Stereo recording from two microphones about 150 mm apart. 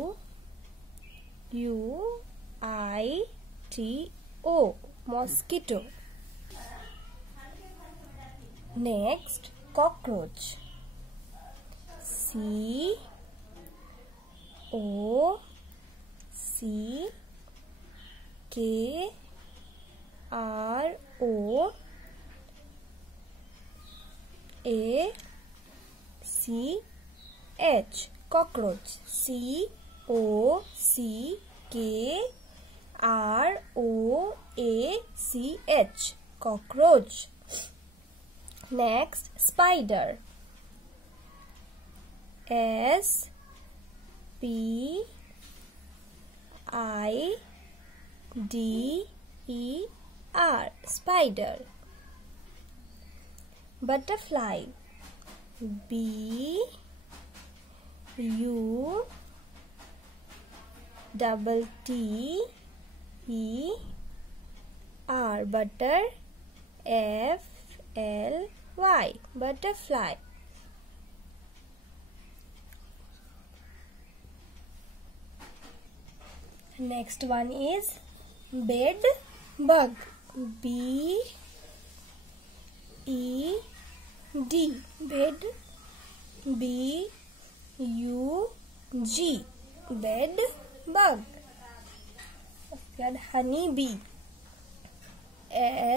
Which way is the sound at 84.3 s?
45° right (ahead or behind).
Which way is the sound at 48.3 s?
45° right (ahead or behind).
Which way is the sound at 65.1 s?
45° right (ahead or behind).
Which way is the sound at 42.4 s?
40° right (ahead or behind).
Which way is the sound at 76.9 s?
45° right (ahead or behind).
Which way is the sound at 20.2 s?
40° right (ahead or behind).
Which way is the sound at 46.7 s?
45° right (ahead or behind).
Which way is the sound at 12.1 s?
40° right (ahead or behind).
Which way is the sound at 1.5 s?
45° right (ahead or behind).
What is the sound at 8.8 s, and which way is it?
Speech, 35° right (ahead or behind).